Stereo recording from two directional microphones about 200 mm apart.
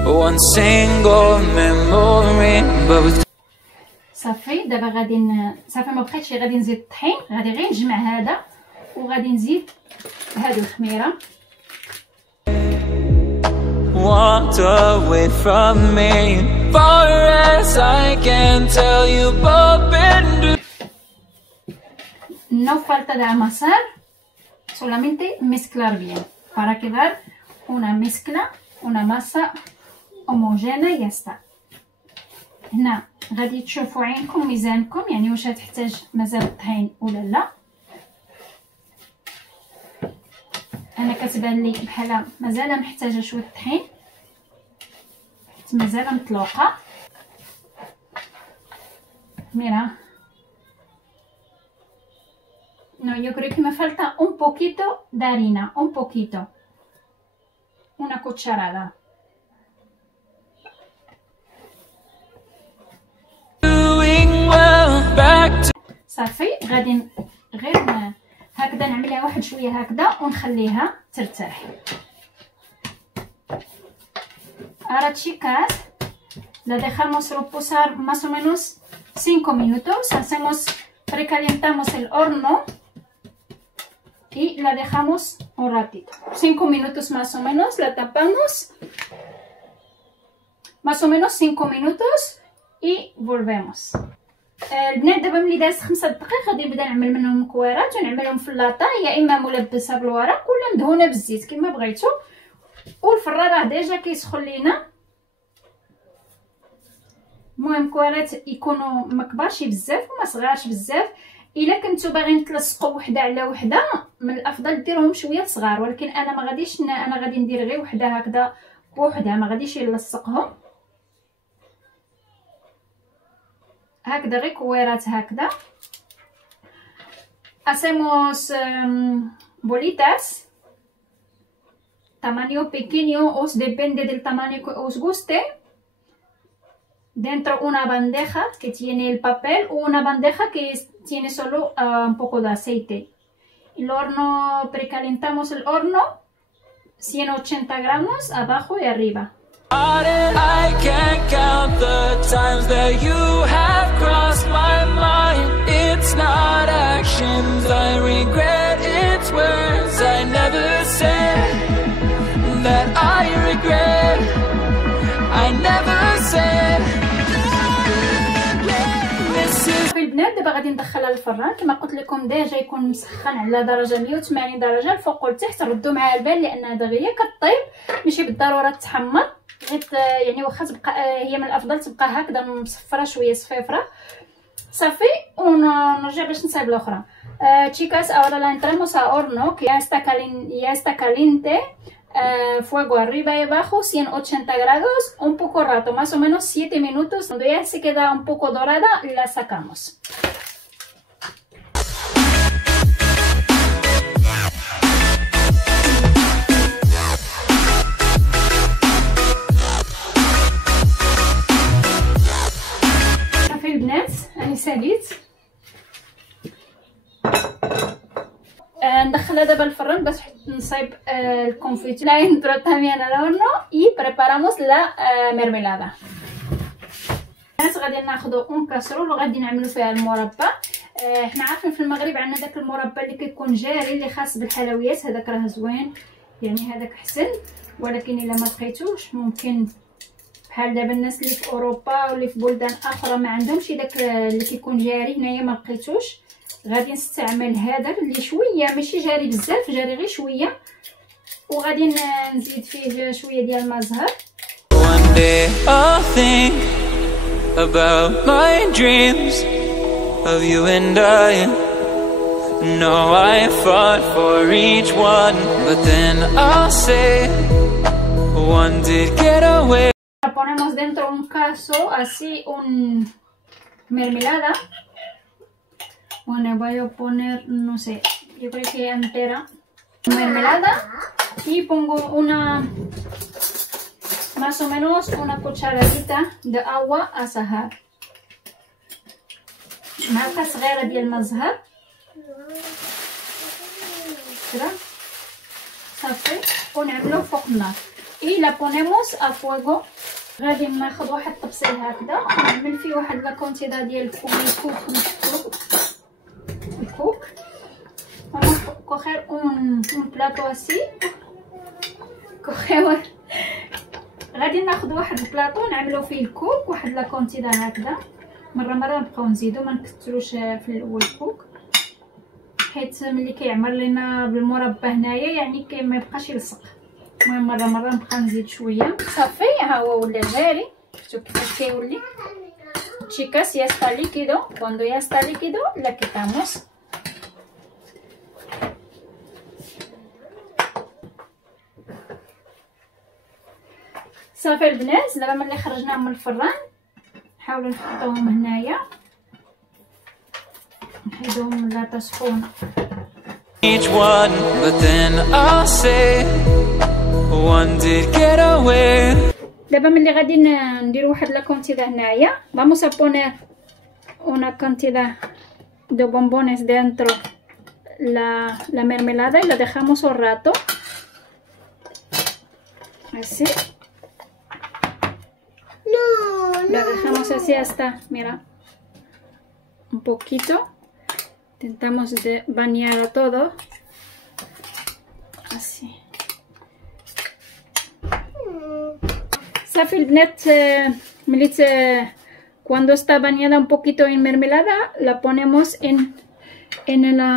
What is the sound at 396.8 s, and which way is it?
Speech, 40° left (ahead or behind).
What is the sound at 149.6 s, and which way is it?
Music, centre (ahead or behind).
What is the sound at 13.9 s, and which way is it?
Music, centre (ahead or behind).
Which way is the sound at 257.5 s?
Centre (ahead or behind).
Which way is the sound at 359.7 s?
60° left (ahead or behind).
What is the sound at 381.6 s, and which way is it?
A woman's voice, 60° left (ahead or behind).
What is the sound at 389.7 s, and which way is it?
A woman's voice, 55° left (ahead or behind).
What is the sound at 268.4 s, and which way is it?
Music, centre (ahead or behind).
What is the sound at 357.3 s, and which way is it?
Music, centre (ahead or behind).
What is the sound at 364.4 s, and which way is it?
A woman's voice, 60° left (ahead or behind).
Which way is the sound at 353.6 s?
Centre (ahead or behind).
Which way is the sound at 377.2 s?
55° left (ahead or behind).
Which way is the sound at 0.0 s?
Centre (ahead or behind).